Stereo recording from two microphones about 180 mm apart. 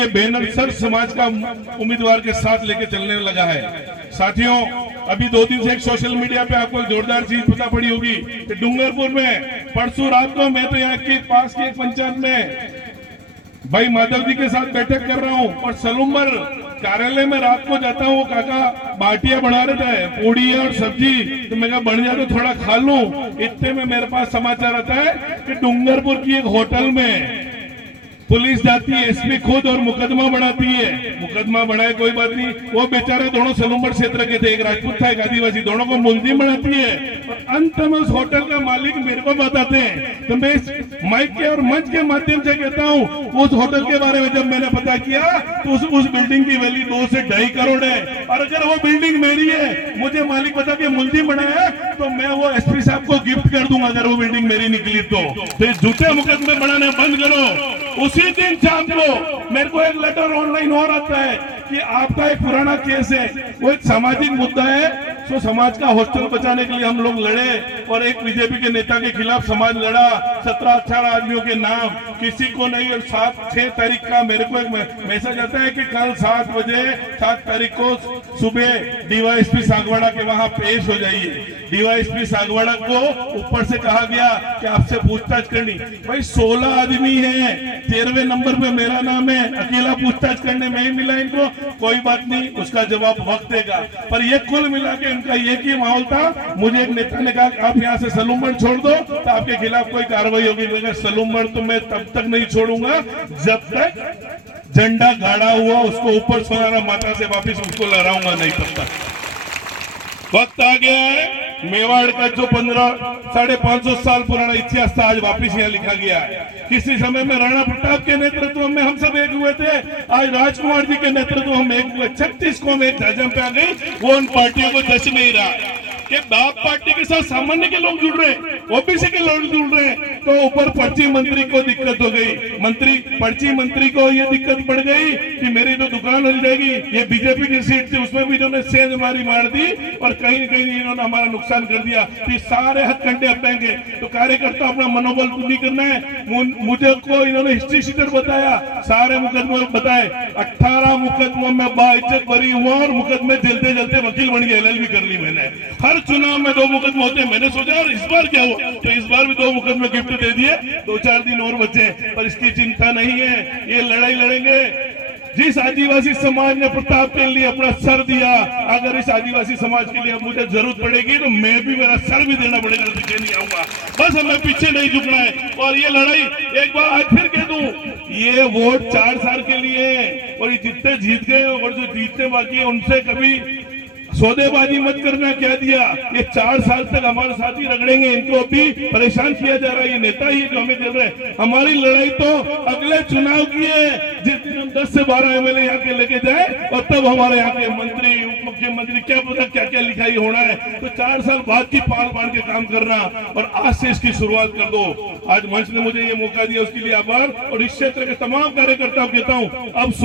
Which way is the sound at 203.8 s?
25° right (ahead or behind).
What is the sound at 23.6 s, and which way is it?
A man's voice, 30° right (ahead or behind).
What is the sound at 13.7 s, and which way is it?
A man's voice, 30° right (ahead or behind).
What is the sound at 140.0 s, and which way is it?
A man's voice, 20° right (ahead or behind).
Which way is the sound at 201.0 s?
25° right (ahead or behind).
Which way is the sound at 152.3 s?
20° right (ahead or behind).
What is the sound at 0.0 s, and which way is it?
A man's voice, 30° right (ahead or behind).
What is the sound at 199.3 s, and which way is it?
A man's voice, 25° right (ahead or behind).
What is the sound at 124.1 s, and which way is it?
A man's voice, 35° left (ahead or behind).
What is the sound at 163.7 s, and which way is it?
A man's voice, 20° right (ahead or behind).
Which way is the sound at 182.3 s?
40° right (ahead or behind).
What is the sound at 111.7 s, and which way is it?
A man's voice, 35° left (ahead or behind).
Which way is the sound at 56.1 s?
35° left (ahead or behind).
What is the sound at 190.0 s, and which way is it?
A man's voice, 45° right (ahead or behind).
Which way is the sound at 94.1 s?
20° right (ahead or behind).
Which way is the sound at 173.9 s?
45° left (ahead or behind).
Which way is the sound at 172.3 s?
35° right (ahead or behind).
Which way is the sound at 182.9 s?
20° right (ahead or behind).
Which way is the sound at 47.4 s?
20° right (ahead or behind).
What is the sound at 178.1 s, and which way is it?
A man's voice, 15° right (ahead or behind).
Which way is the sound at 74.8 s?
50° right (ahead or behind).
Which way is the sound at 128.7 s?
15° right (ahead or behind).